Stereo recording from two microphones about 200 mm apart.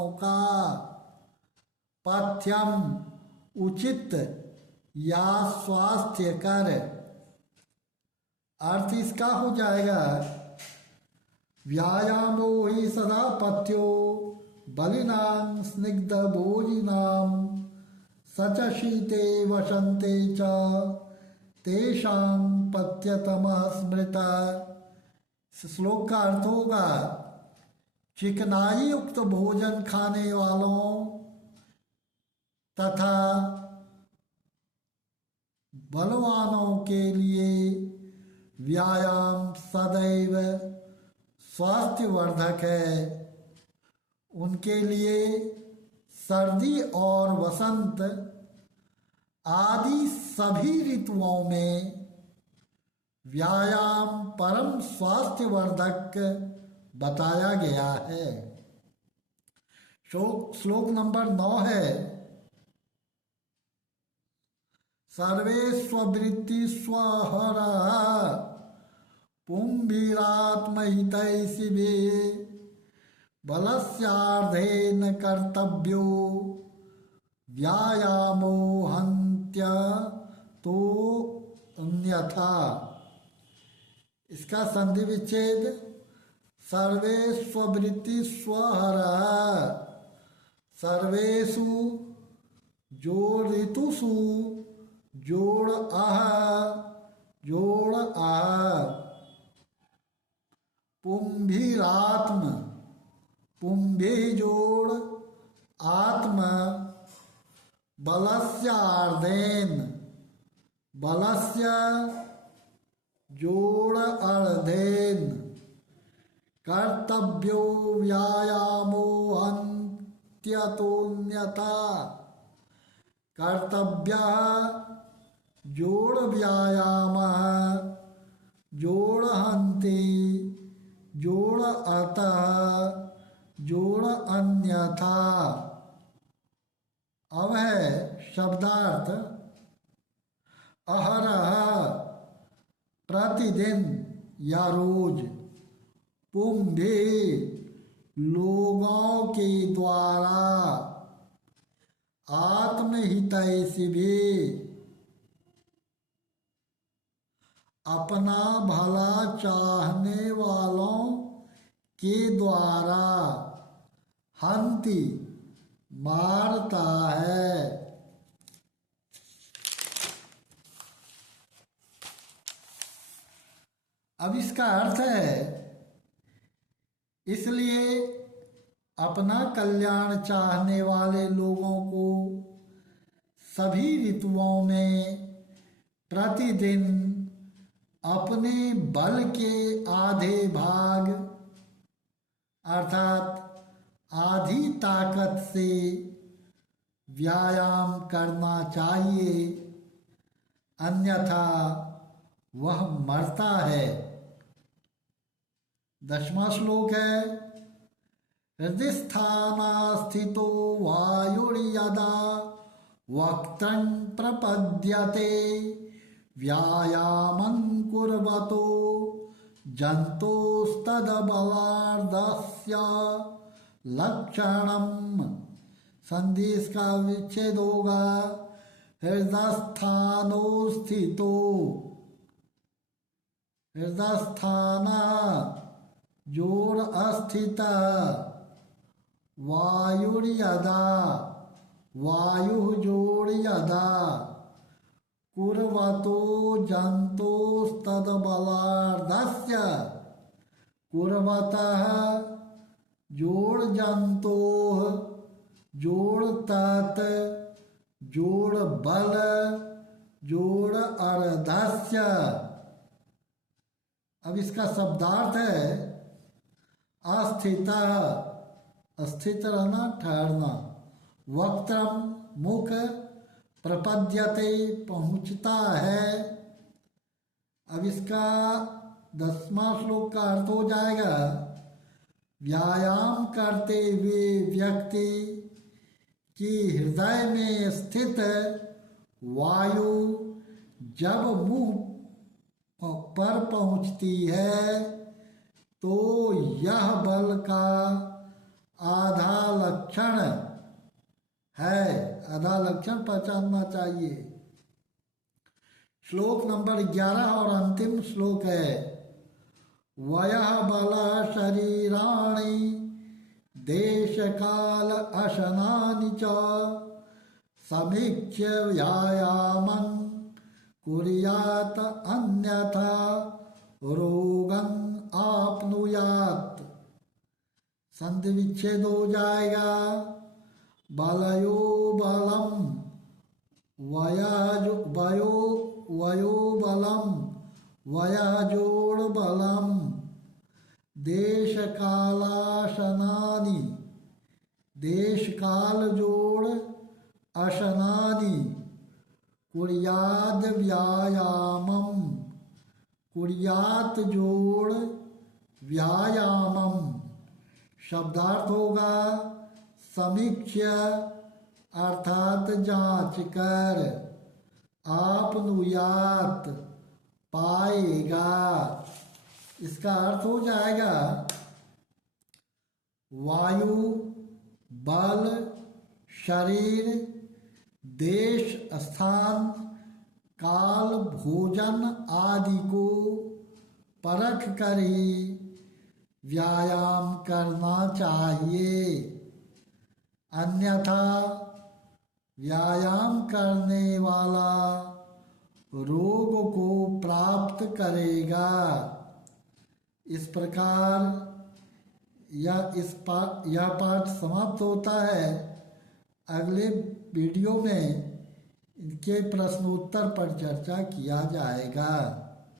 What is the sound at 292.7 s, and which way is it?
Mantra, 55° right (ahead or behind).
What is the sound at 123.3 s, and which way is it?
Mantra, 60° right (ahead or behind).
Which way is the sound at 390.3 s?
50° right (ahead or behind).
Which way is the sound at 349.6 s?
55° right (ahead or behind).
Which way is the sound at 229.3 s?
55° right (ahead or behind).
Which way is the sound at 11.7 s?
55° right (ahead or behind).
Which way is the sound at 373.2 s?
55° right (ahead or behind).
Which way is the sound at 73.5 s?
55° right (ahead or behind).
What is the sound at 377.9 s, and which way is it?
Mantra, 55° right (ahead or behind).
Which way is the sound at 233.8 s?
55° right (ahead or behind).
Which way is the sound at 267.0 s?
55° right (ahead or behind).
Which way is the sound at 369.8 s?
55° right (ahead or behind).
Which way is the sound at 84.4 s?
55° right (ahead or behind).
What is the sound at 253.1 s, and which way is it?
Mantra, 50° right (ahead or behind).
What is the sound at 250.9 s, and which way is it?
Mantra, 50° right (ahead or behind).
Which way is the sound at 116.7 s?
55° right (ahead or behind).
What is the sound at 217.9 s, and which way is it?
Speech, 55° right (ahead or behind).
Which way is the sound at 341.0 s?
60° right (ahead or behind).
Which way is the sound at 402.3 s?
55° right (ahead or behind).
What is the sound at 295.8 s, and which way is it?
Mantra, 60° right (ahead or behind).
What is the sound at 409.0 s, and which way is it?
Speech, 55° right (ahead or behind).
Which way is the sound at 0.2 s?
60° right (ahead or behind).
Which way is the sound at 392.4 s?
55° right (ahead or behind).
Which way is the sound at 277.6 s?
60° right (ahead or behind).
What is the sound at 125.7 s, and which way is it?
Mantra, 60° right (ahead or behind).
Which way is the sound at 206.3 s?
55° right (ahead or behind).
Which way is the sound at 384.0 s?
55° right (ahead or behind).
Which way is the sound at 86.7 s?
60° right (ahead or behind).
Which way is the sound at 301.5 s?
60° right (ahead or behind).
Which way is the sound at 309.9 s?
55° right (ahead or behind).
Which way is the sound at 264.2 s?
55° right (ahead or behind).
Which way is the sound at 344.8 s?
55° right (ahead or behind).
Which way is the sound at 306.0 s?
60° right (ahead or behind).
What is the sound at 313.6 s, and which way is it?
Mantra, 60° right (ahead or behind).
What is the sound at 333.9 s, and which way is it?
Mantra, 60° right (ahead or behind).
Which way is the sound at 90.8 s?
60° right (ahead or behind).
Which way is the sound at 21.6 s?
55° right (ahead or behind).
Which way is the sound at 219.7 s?
55° right (ahead or behind).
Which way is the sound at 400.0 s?
55° right (ahead or behind).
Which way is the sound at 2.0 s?
60° right (ahead or behind).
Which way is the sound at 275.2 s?
60° right (ahead or behind).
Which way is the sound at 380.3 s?
55° right (ahead or behind).